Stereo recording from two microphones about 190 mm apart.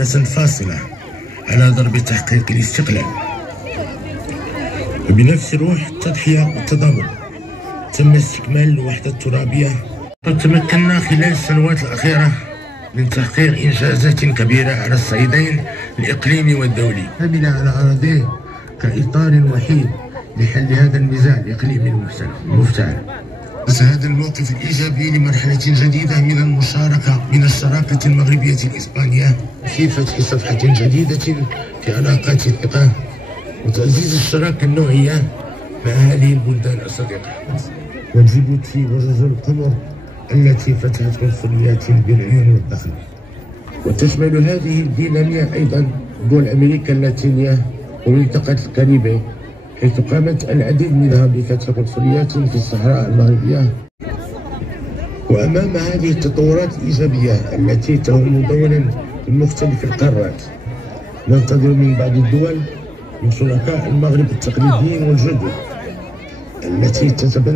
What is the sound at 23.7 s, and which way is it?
A man's voice, 20° left (ahead or behind).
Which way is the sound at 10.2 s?
10° left (ahead or behind).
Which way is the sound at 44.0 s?
10° right (ahead or behind).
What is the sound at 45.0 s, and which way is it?
A man's voice, 10° right (ahead or behind).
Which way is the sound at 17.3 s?
Centre (ahead or behind).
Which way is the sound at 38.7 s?
20° left (ahead or behind).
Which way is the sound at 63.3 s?
15° right (ahead or behind).